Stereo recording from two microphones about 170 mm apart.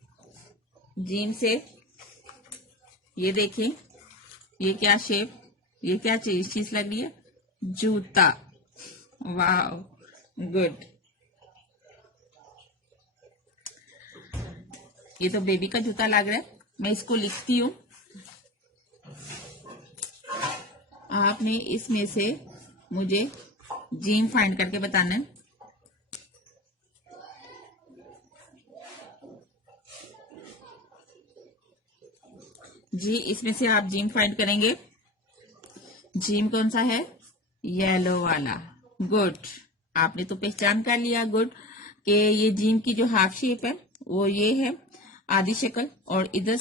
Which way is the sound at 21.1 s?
65° left (ahead or behind).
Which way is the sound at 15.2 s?
65° left (ahead or behind).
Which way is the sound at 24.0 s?
55° left (ahead or behind).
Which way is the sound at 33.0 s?
60° left (ahead or behind).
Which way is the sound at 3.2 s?
60° left (ahead or behind).